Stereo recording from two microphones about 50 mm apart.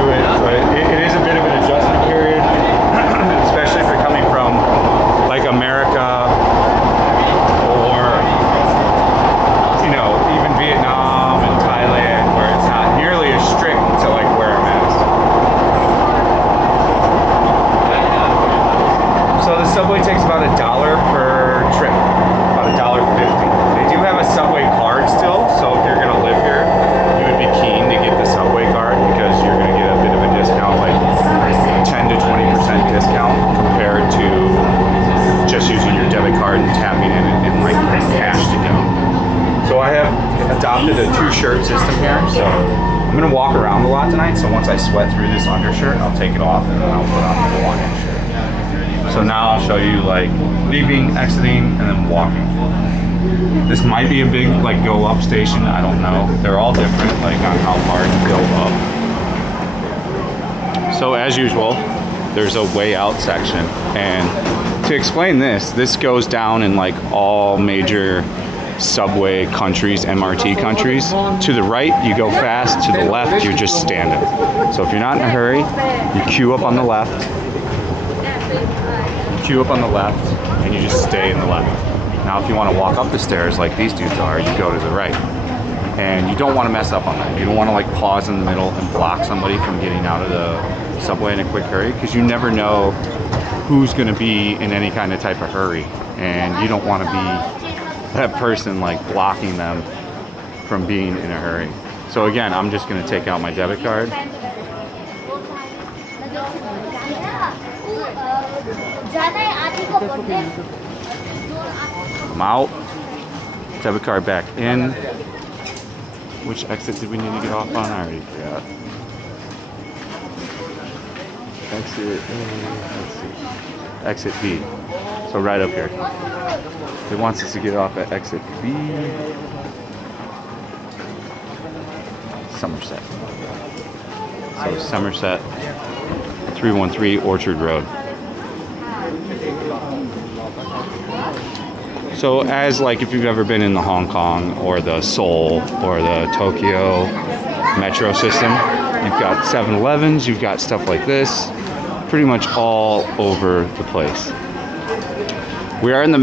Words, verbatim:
So it, it is a bit of an adjustment period, especially if you're coming from like America or, you know, even Vietnam and Thailand, where it's not nearly as strict to like wear a mask. So the subway takes about a dollar per trip, about a dollar fifty. They do have a subway card still, so if you're gonna live here, you would be keen to get the subway card because you're gonna get a bit of a discount, like ten to twenty percent discount compared to just using your debit card and tapping in and, and like cash to go. So I have adopted a two shirt system here, so I'm gonna walk around a lot tonight, so once I sweat through this undershirt, I'll take it off and then I'll put on the one inch shirt. So now I'll show you like leaving, exiting, and then walking. This might be a big like go up station, I don't know. They're all different like on how far to go up. So as usual, there's a way out section. And to explain this, this goes down in like all major subway countries, M R T countries. To the right, you go fast. To the left, you're just standing. So if you're not in a hurry, you queue up on the left. Queue up on the left, and you just stay in the left. Now if you want to walk up the stairs like these dudes are, you go to the right. And you don't want to mess up on that. You don't want to like pause in the middle and block somebody from getting out of the subway in a quick hurry, because you never know who's going to be in any kind of type of hurry. And you don't want to be that person like blocking them from being in a hurry. So again, I'm just going to take out my debit card. I'm out. Debit card back in. Which exit did we need to get off on? I already forgot. Exit A. Let's see. Exit B. So right up here. It wants us to get off at exit B. Somerset. So Somerset, three one three Orchard Road. So as like if you've ever been in the Hong Kong or the Seoul or the Tokyo metro system, you've got seven elevens, you've got stuff like this, pretty much all over the place. We are in the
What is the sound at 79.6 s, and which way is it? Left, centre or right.
Speech, centre.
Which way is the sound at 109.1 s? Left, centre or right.
Right.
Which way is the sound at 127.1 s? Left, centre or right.
Centre.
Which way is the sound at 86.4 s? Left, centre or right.
Right.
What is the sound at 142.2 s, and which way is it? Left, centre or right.
Speech, centre.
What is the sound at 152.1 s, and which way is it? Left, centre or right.
Speech, left.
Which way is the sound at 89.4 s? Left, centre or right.
Right.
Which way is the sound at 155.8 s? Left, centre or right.
Centre.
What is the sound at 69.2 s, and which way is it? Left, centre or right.
Speech, centre.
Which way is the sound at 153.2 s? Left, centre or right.
Left.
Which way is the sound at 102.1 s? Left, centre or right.
Centre.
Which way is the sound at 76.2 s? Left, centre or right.
Centre.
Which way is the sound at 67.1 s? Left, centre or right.
Centre.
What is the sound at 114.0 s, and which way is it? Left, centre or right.
Speech, centre.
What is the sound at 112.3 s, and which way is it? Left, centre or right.
Speech, centre.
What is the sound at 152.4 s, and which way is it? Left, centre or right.
Speech, centre.